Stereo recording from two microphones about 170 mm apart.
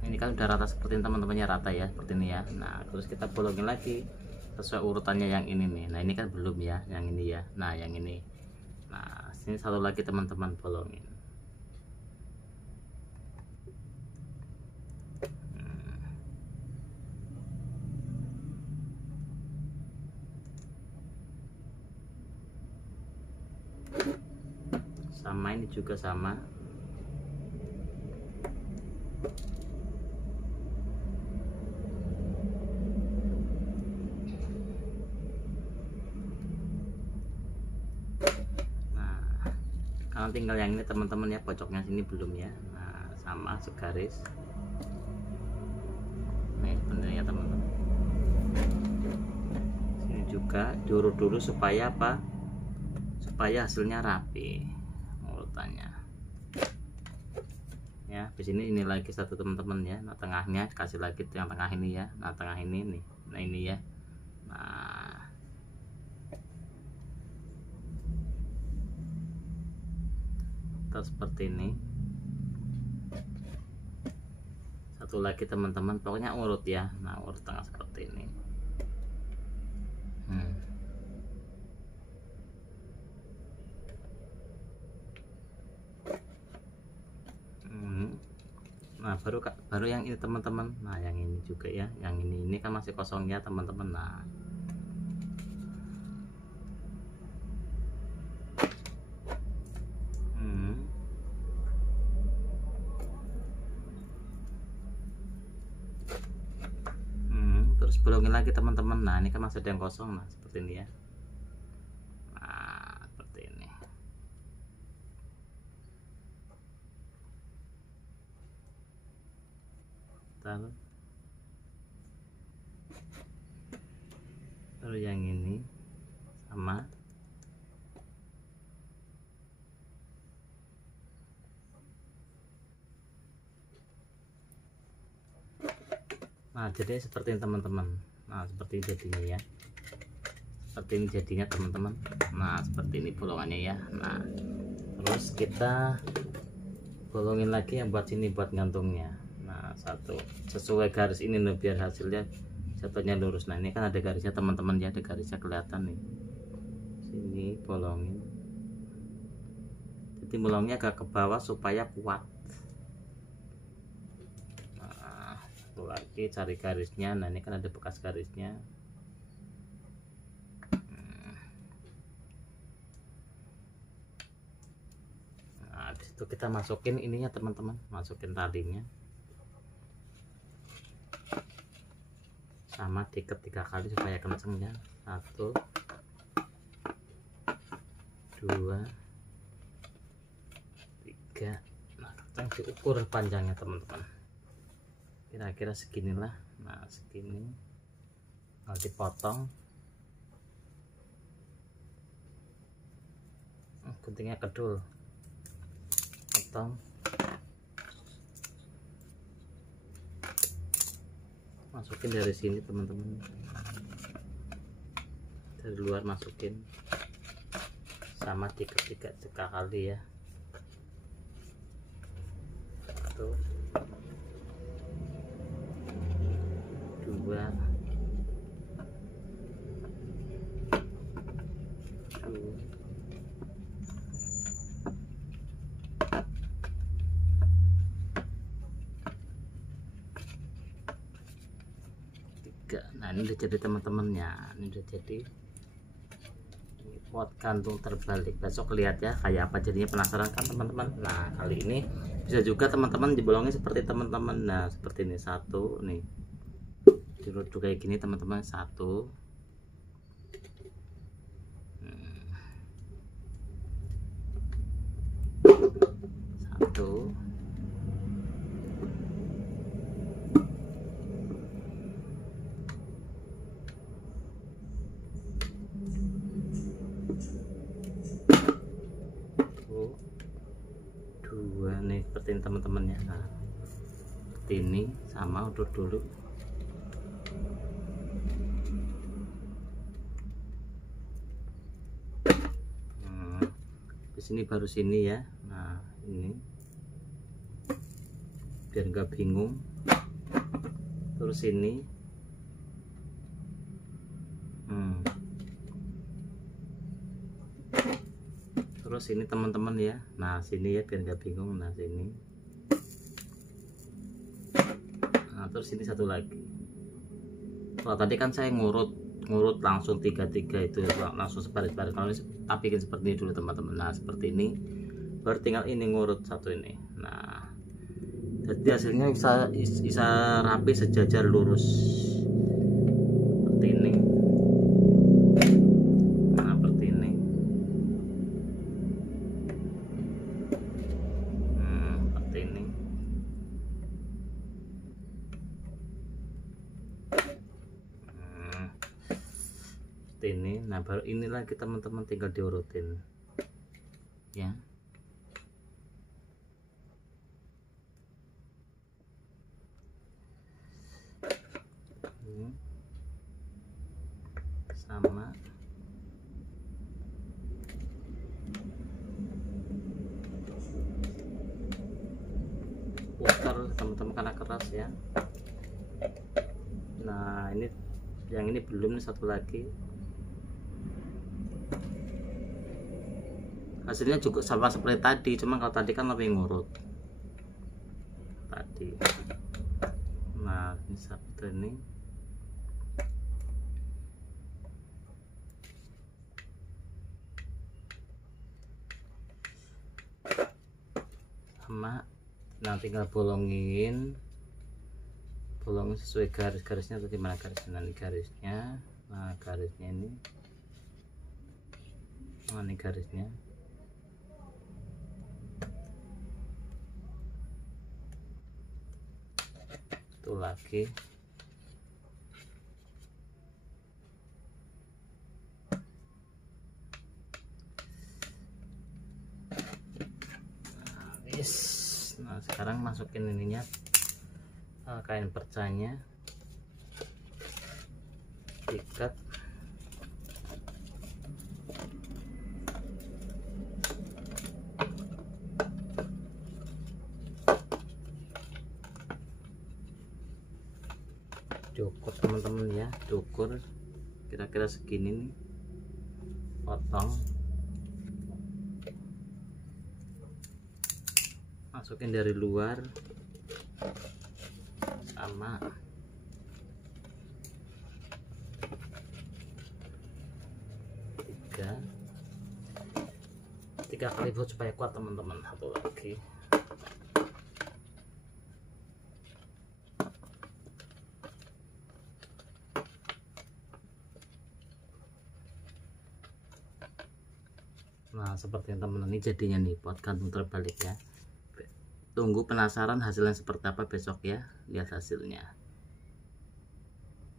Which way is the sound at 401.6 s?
5° right (ahead or behind).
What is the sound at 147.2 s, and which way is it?
Speech, 5° right (ahead or behind).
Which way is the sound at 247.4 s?
Centre (ahead or behind).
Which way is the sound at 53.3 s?
Centre (ahead or behind).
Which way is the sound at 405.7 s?
Centre (ahead or behind).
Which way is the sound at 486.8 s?
10° right (ahead or behind).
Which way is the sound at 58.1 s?
5° right (ahead or behind).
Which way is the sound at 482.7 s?
15° right (ahead or behind).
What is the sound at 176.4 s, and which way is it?
Speech, 10° right (ahead or behind).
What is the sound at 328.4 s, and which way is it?
Speech, 5° left (ahead or behind).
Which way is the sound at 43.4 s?
5° right (ahead or behind).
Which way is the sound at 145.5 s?
15° right (ahead or behind).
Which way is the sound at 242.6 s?
Centre (ahead or behind).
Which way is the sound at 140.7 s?
Centre (ahead or behind).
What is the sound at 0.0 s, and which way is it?
Speech, 5° left (ahead or behind).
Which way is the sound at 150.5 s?
5° right (ahead or behind).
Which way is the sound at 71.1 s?
Centre (ahead or behind).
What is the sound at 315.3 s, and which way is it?
Speech, centre (ahead or behind).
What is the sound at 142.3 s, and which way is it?
Speech, centre (ahead or behind).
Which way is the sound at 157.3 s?
5° right (ahead or behind).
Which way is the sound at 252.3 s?
Centre (ahead or behind).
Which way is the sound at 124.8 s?
5° right (ahead or behind).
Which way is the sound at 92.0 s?
Centre (ahead or behind).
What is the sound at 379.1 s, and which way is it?
Speech, centre (ahead or behind).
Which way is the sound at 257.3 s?
Centre (ahead or behind).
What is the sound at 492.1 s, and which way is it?
Speech, centre (ahead or behind).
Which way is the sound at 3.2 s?
5° right (ahead or behind).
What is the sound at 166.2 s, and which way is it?
Speech, centre (ahead or behind).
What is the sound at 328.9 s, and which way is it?
Speech, 15° left (ahead or behind).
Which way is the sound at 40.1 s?
5° right (ahead or behind).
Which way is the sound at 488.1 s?
10° right (ahead or behind).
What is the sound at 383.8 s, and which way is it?
Speech, 5° left (ahead or behind).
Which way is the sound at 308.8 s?
Centre (ahead or behind).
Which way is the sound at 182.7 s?
10° right (ahead or behind).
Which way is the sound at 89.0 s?
Centre (ahead or behind).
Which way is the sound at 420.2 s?
Centre (ahead or behind).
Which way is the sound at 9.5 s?
Centre (ahead or behind).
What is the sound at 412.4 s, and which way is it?
Speech, centre (ahead or behind).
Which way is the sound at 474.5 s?
5° right (ahead or behind).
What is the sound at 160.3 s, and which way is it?
Speech, 5° right (ahead or behind).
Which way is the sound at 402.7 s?
Centre (ahead or behind).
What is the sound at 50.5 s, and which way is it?
Speech, 5° right (ahead or behind).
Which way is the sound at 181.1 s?
20° right (ahead or behind).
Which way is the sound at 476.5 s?
10° right (ahead or behind).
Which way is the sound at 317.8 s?
Centre (ahead or behind).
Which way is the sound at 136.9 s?
5° right (ahead or behind).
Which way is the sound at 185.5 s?
15° right (ahead or behind).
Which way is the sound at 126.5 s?
5° right (ahead or behind).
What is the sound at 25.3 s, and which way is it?
Speech, 5° right (ahead or behind).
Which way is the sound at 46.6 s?
5° left (ahead or behind).